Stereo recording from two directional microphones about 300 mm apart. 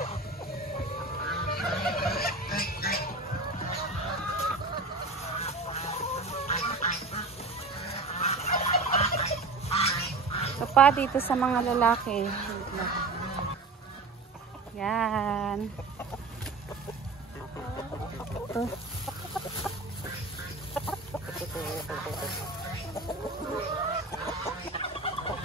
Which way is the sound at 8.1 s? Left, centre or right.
Left.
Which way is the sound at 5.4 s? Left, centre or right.
Left.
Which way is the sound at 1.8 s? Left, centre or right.
Left.